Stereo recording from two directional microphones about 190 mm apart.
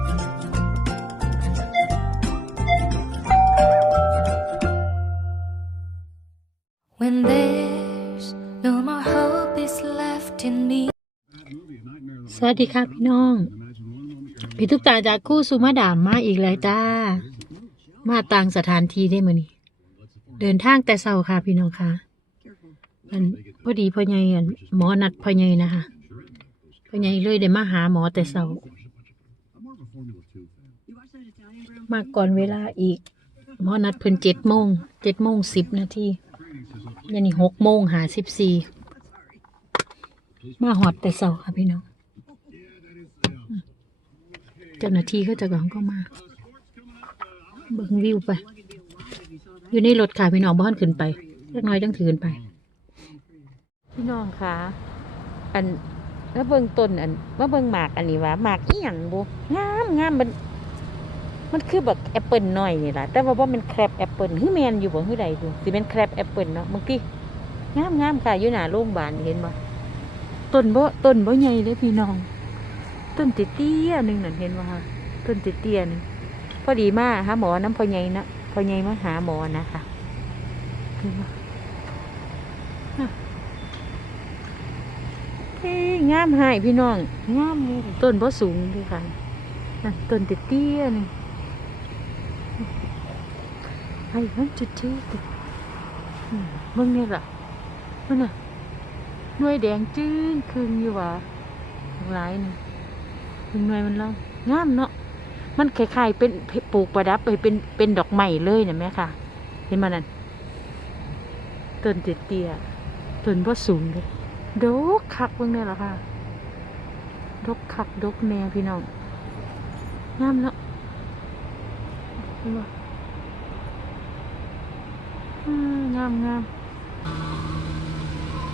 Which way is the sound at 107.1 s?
Centre (ahead or behind).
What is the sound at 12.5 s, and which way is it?
A woman's voice, centre (ahead or behind).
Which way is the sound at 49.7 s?
Centre (ahead or behind).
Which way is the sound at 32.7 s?
5° left (ahead or behind).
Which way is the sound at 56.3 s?
10° left (ahead or behind).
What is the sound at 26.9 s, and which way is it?
Speech, 5° right (ahead or behind).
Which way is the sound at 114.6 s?
10° right (ahead or behind).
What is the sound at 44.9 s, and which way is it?
Speech, 5° right (ahead or behind).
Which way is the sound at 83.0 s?
Centre (ahead or behind).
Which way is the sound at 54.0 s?
10° left (ahead or behind).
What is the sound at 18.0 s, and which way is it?
A woman's voice, 5° right (ahead or behind).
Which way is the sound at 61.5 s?
Centre (ahead or behind).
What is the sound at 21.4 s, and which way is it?
Speech, 10° right (ahead or behind).